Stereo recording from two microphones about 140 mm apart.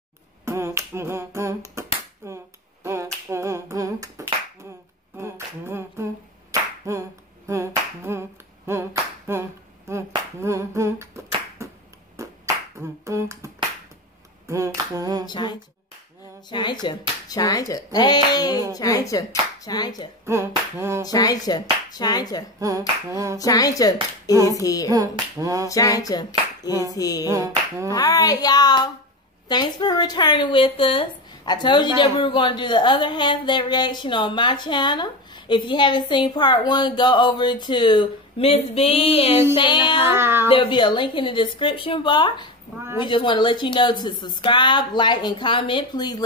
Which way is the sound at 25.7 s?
25° left (ahead or behind).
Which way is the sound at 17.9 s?
30° left (ahead or behind).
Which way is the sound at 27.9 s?
25° left (ahead or behind).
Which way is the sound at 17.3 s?
25° left (ahead or behind).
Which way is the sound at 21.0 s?
25° left (ahead or behind).